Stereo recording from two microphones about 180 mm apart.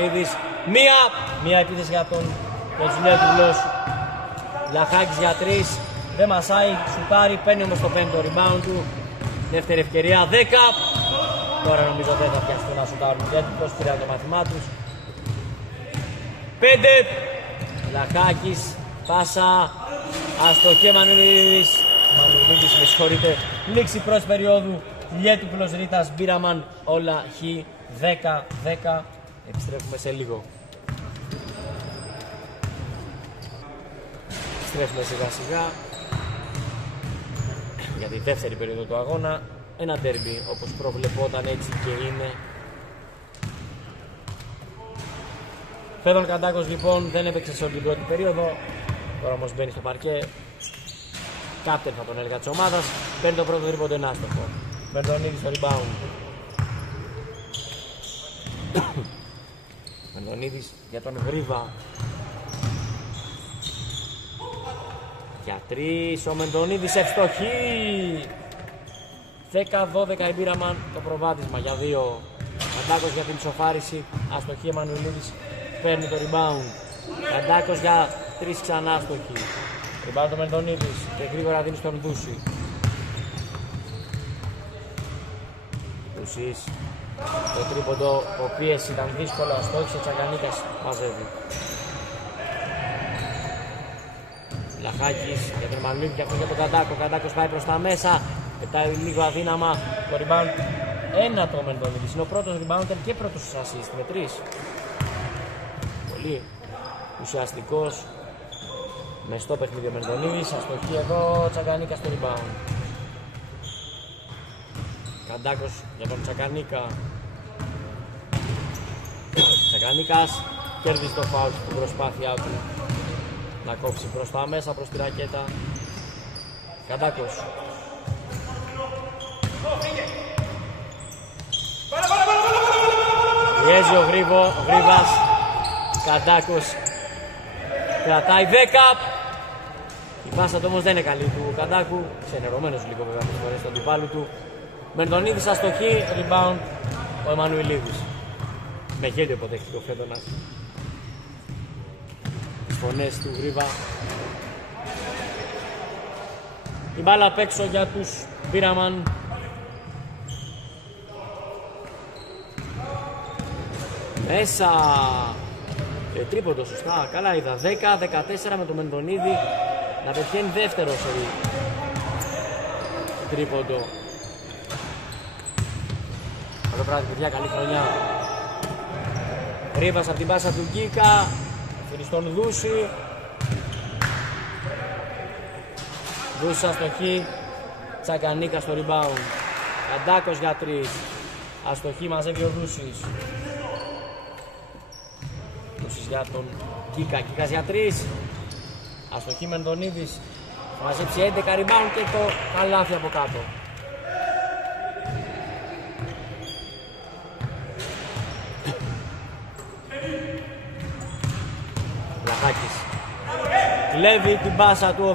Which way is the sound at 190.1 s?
35° left (ahead or behind).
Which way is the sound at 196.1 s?
35° left (ahead or behind).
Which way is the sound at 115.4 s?
40° left (ahead or behind).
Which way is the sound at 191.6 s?
40° left (ahead or behind).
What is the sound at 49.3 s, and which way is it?
A man's voice, 35° left (ahead or behind).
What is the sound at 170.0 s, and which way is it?
Speech, 35° left (ahead or behind).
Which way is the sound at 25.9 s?
40° left (ahead or behind).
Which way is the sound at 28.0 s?
30° left (ahead or behind).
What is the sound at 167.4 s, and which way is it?
Speech, 45° left (ahead or behind).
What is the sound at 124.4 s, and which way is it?
Speech, 35° left (ahead or behind).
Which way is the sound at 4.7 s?
35° left (ahead or behind).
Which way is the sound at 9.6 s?
45° left (ahead or behind).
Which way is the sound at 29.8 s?
35° left (ahead or behind).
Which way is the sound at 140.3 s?
40° left (ahead or behind).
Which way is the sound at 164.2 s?
40° left (ahead or behind).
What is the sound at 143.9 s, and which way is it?
A man's voice, 35° left (ahead or behind).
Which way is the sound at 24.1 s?
30° left (ahead or behind).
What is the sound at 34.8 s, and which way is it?
A man's voice, 35° left (ahead or behind).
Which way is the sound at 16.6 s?
40° left (ahead or behind).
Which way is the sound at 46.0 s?
30° left (ahead or behind).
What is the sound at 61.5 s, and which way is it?
A man's voice, 30° left (ahead or behind).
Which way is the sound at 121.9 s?
35° left (ahead or behind).